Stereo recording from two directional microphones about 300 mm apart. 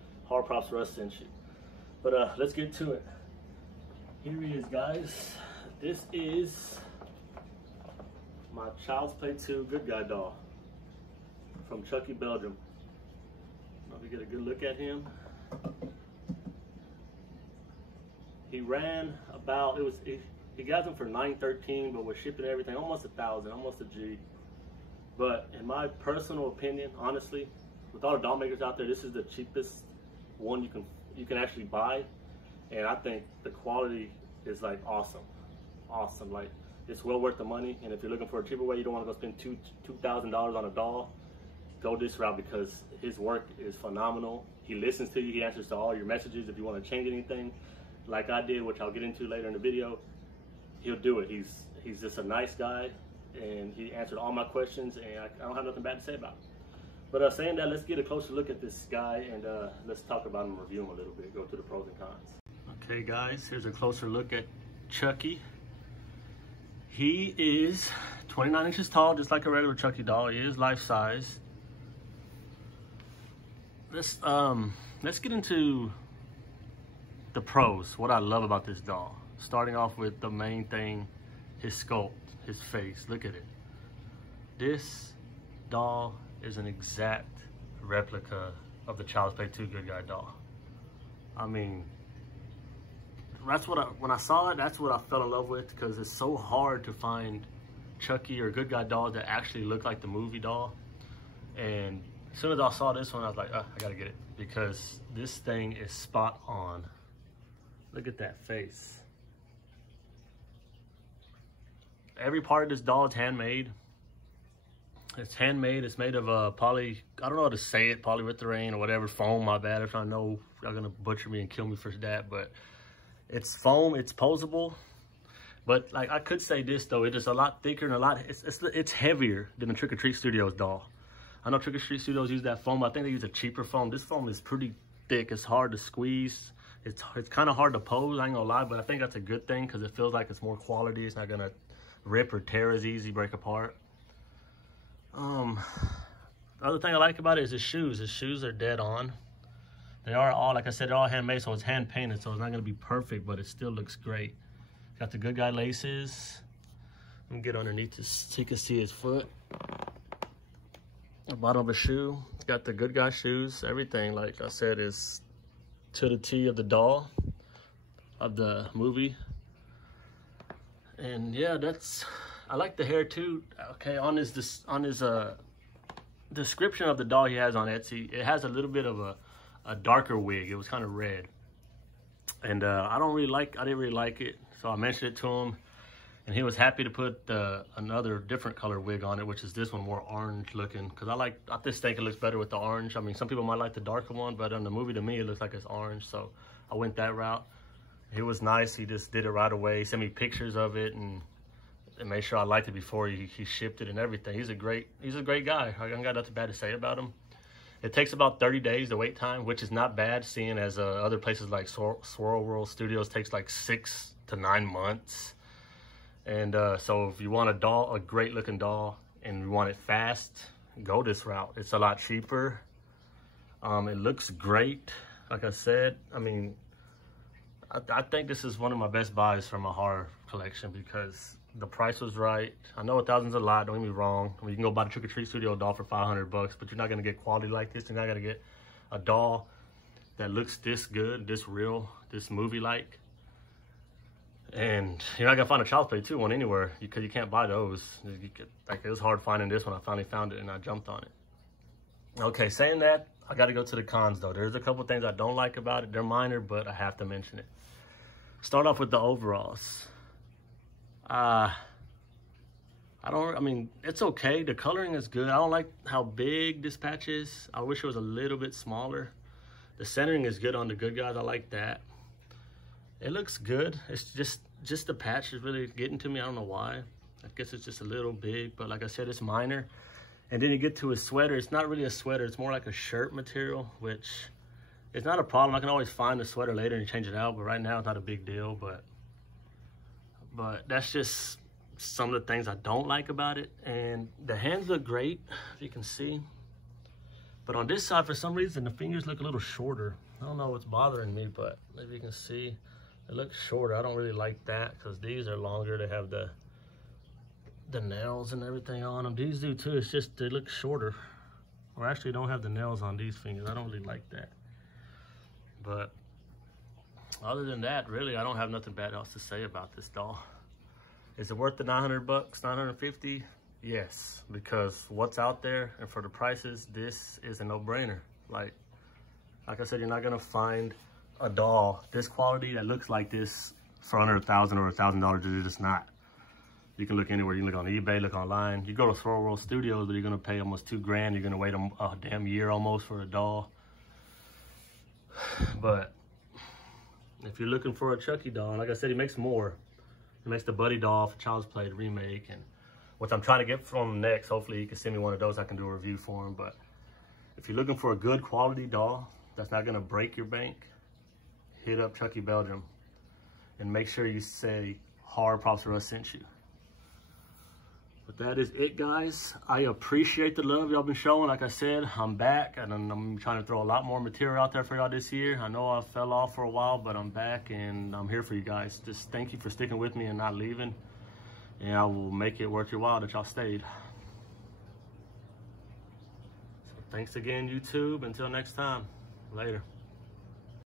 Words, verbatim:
Hard props rust and shit. But uh, let's get to it. Here he is, guys. This is my Child's Play two Good Guy doll from Chucky, Belgium. Let me get a good look at him. He ran about, it was, he, he got them for nine thirteen, but with shipping and everything, almost a thousand, almost a G. But in my personal opinion, honestly, with all the doll makers out there, this is the cheapest one you can you can actually buy, and I think the quality is like awesome, awesome. Like it's well worth the money. And if you're looking for a cheaper way, you don't want to go spend two two thousand dollars on a doll, go this route because his work is phenomenal. He listens to you. He answers to all your messages. If you want to change anything, like I did, which I'll get into later in the video, he'll do it. He's he's just a nice guy, and he answered all my questions, and I, I don't have nothing bad to say about him. But uh, saying that, let's get a closer look at this guy, and uh, let's talk about him and review him a little bit, go through the pros and cons. Okay guys, here's a closer look at Chucky. He is twenty-nine inches tall, just like a regular Chucky doll. He is life size. Let's, um, let's get into the pros, what I love about this doll. Starting off with the main thing, his sculpt, his face. Look at it. This doll is an exact replica of the Child's Play two Good Guy doll. I mean, that's what I, when I saw it, that's what I fell in love with, because it's so hard to find Chucky or Good Guy dolls that actually look like the movie doll. And as soon as I saw this one, I was like, oh, I gotta get it, because this thing is spot on. Look at that face. Every part of this doll is handmade. It's handmade. It's made of a uh, poly, I don't know how to say it, polyurethane or whatever, foam, my bad. If I know y'all gonna butcher me and kill me for that, but it's foam, it's posable. But like I could say this though, it is a lot thicker and a lot, it's, it's, it's heavier than the Trick or Treat Studios doll. I know Trick or Treat Studios use that foam. I think they use a cheaper foam. This foam is pretty thick. It's hard to squeeze. It's, it's kind of hard to pose, I ain't gonna lie, but I think that's a good thing because it feels like it's more quality. It's not gonna rip or tear as easy, break apart. Um, the other thing I like about it is his shoes. His shoes are dead on. They are all, like I said, they're all handmade, so it's hand painted, so it's not gonna be perfect, but it still looks great. Got the Good Guy laces. Let me get underneath this so you can see his foot. The bottom of his shoe. It's got the Good Guy shoes. Everything, like I said, is to the T of the doll, of the movie. And yeah, that's, I like the hair too. Okay, on his this on his uh description of the doll he has on Etsy, it has a little bit of a, a darker wig. It was kind of red, and uh, I don't really like. I didn't really like it, so I mentioned it to him, and he was happy to put uh, another different color wig on it, which is this one, more orange looking. Because I like, I just think it looks better with the orange. I mean, some people might like the darker one, but on the movie, to me, it looks like it's orange. So I went that route. He was nice. He just did it right away. He sent me pictures of it, and and made sure I liked it before he, he shipped it and everything. He's a great, he's a great guy. I don't got nothing bad to say about him. It takes about thirty days, the wait time, which is not bad, seeing as uh, other places like Swirl, Swirl World Studios takes like six to nine months. And uh, so if you want a doll, a great looking doll, and you want it fast, go this route. It's a lot cheaper. Um, it looks great. Like I said, I mean, I, I think this is one of my best buys for my horror collection because the price was right. I know a thousand's a lot, don't get me wrong. I mean, you can go buy the Trick or Treat Studio doll for five hundred bucks, but you're not gonna get quality like this. You're not gonna get a doll that looks this good, this real, this movie-like. And you're not gonna find a Child's Play two one anywhere because you can't buy those. You could, like, it was hard finding this when I finally found it and I jumped on it. Okay, saying that, I gotta go to the cons though. There's a couple things I don't like about it. They're minor, but I have to mention it. Start off with the overalls. Uh, I don't, I mean, it's okay. The coloring is good. I don't like how big this patch is. I wish it was a little bit smaller. The centering is good on the good guys. I like that. It looks good. It's just, just the patch is really getting to me. I don't know why. I guess it's just a little big, but like I said, it's minor. And then you get to his sweater. It's not really a sweater. It's more like a shirt material, which is not a problem. I can always find the sweater later and change it out, but right now it's not a big deal. But but that's just some of the things I don't like about it. And the hands look great, if you can see. But on this side, for some reason, the fingers look a little shorter. I don't know what's bothering me, but maybe you can see it looks shorter. I don't really like that because these are longer. They have the the nails and everything on them. These do too. It's just they look shorter. Or actually don't have the nails on these fingers. I don't really like that. But other than that, really, I don't have nothing bad else to say about this doll. Is it worth the nine hundred bucks, nine hundred fifty? Yes, because what's out there and for the prices, this is a no-brainer. Like, like I said, you're not gonna find a doll this quality that looks like this for under a thousand or a thousand dollars. It's just not. You can look anywhere. You can look on eBay, look online. You go to Swirl World Studios, but you're gonna pay almost two grand. You're gonna wait a, a damn year almost for a doll. But if you're looking for a Chucky doll, like I said, he makes more. He makes the Buddy doll for Child's Play, the remake, and what I'm trying to get from him next. Hopefully he can send me one of those. I can do a review for him. But if you're looking for a good quality doll that's not gonna break your bank, hit up Chucky Belgium and make sure you say Horror Props R Us sent you. But that is it, guys. I appreciate the love y'all been showing. Like I said, I'm back and I'm trying to throw a lot more material out there for y'all this year. I know I fell off for a while, but I'm back and I'm here for you guys. Just thank you for sticking with me and not leaving. And I will make it worth your while that y'all stayed. So thanks again, YouTube. Until next time, later.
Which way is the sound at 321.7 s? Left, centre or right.
Centre.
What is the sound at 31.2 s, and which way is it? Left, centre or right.
Speech, centre.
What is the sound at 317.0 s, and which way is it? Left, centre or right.
A man's voice, centre.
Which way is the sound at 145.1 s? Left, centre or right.
Centre.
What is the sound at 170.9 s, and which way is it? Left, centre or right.
Speech, centre.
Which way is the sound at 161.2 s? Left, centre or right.
Centre.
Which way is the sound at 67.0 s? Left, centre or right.
Centre.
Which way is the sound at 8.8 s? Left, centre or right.
Centre.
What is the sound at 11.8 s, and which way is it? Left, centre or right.
Speech, centre.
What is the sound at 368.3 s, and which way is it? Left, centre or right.
Speech, centre.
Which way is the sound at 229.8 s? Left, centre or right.
Centre.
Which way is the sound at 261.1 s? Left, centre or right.
Centre.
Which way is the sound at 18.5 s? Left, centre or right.
Centre.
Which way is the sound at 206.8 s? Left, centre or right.
Centre.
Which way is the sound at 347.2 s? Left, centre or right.
Centre.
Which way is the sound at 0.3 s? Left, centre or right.
Centre.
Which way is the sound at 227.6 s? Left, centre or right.
Centre.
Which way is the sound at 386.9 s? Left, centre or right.
Centre.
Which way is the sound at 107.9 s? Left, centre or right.
Centre.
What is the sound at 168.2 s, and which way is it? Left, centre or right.
Speech, centre.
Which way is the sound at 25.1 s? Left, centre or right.
Centre.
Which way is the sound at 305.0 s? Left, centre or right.
Centre.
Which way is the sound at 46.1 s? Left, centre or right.
Centre.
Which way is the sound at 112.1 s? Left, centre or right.
Centre.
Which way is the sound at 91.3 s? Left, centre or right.
Centre.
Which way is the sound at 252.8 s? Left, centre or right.
Centre.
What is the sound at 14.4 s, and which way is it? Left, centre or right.
Speech, centre.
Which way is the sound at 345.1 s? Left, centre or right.
Centre.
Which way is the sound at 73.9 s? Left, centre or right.
Centre.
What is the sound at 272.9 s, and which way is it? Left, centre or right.
Speech, centre.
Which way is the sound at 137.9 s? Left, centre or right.
Centre.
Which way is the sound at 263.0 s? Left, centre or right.
Centre.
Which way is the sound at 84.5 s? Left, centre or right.
Centre.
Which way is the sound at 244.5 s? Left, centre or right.
Centre.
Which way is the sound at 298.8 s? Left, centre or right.
Centre.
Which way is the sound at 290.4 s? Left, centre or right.
Centre.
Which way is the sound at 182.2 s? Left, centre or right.
Centre.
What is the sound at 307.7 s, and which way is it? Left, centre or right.
Speech, centre.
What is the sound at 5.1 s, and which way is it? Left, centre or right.
Speech, centre.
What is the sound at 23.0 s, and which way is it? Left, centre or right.
Speech, centre.